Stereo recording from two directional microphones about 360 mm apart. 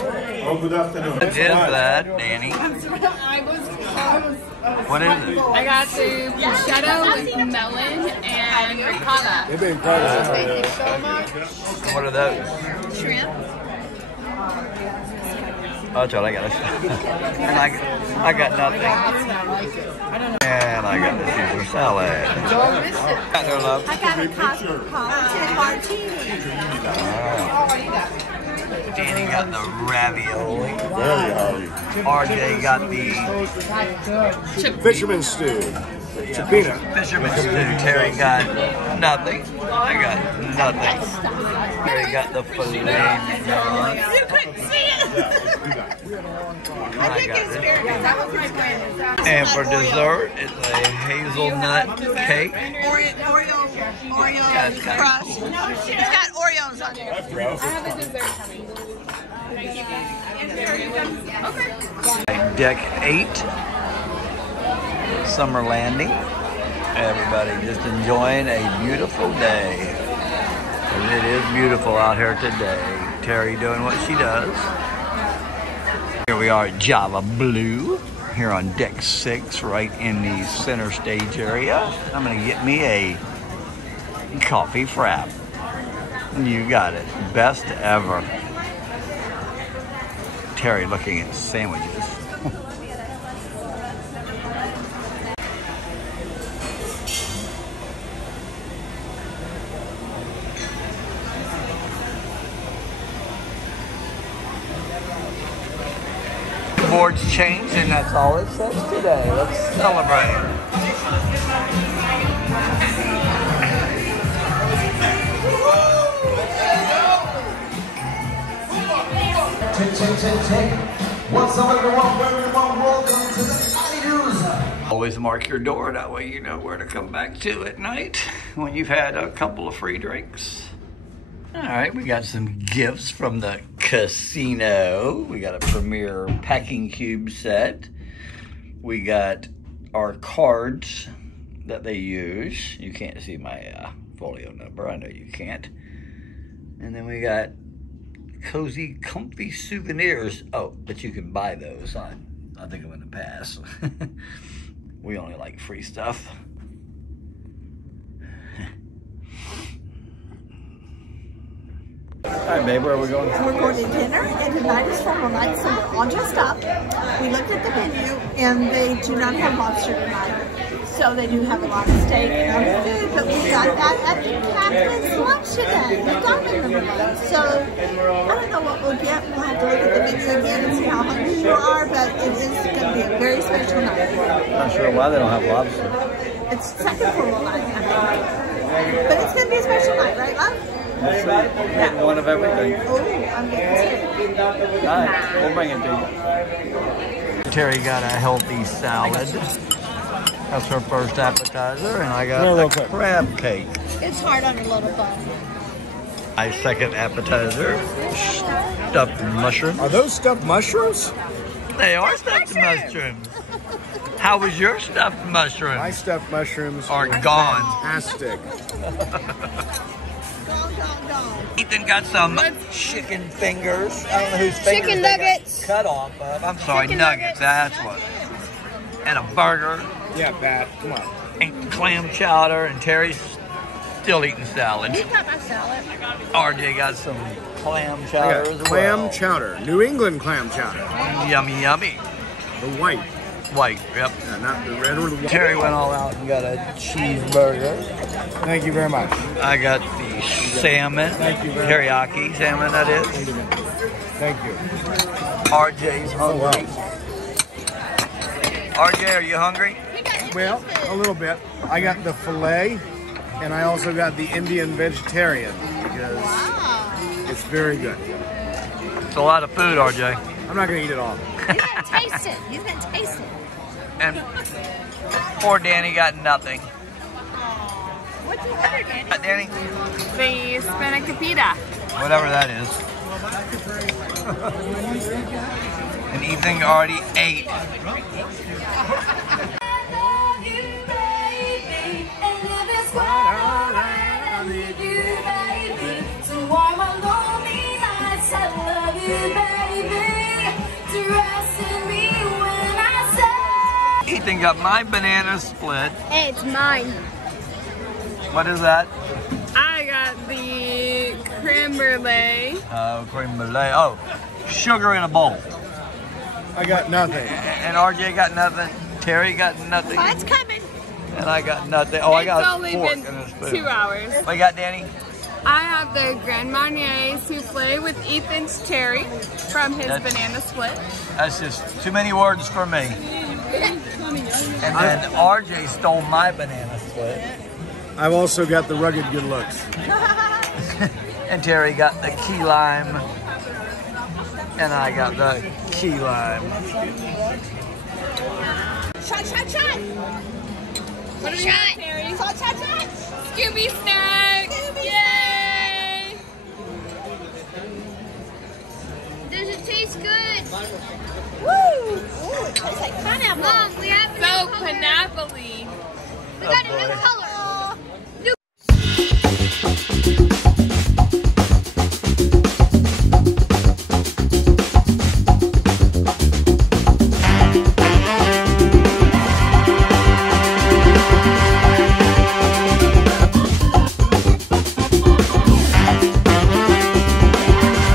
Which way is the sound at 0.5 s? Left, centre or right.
Centre.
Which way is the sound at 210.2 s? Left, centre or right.
Centre.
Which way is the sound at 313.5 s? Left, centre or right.
Centre.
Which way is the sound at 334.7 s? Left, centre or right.
Centre.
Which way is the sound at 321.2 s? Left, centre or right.
Centre.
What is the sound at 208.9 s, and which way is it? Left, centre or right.
A man's voice, centre.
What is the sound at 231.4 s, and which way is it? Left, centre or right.
Cutlery, centre.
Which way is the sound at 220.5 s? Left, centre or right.
Left.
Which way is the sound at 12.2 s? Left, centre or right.
Centre.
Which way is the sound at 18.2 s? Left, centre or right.
Centre.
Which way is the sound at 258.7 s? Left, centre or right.
Centre.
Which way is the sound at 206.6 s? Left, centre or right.
Centre.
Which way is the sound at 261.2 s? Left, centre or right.
Centre.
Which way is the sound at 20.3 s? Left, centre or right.
Centre.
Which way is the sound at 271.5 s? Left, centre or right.
Centre.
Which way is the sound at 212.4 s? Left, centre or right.
Left.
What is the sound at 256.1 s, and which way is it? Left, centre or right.
Speech, centre.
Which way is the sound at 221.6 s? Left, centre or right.
Centre.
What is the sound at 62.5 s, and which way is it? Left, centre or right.
Cutlery, centre.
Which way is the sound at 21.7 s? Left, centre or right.
Centre.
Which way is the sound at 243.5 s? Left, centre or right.
Centre.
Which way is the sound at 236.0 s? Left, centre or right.
Centre.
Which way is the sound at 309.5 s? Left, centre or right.
Centre.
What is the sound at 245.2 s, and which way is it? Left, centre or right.
Cutlery, centre.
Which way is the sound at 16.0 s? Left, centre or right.
Centre.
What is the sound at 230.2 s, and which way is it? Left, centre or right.
Speech, left.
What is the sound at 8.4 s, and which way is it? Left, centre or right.
A man's voice, centre.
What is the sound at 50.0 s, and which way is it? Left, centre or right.
Cutlery, centre.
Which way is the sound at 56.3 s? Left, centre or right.
Centre.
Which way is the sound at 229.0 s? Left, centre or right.
Centre.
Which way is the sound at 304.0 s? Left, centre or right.
Centre.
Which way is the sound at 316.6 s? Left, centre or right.
Centre.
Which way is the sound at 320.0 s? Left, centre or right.
Left.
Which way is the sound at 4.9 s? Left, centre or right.
Centre.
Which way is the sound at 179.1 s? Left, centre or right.
Centre.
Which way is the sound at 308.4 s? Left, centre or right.
Centre.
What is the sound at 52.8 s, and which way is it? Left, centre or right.
Speech, right.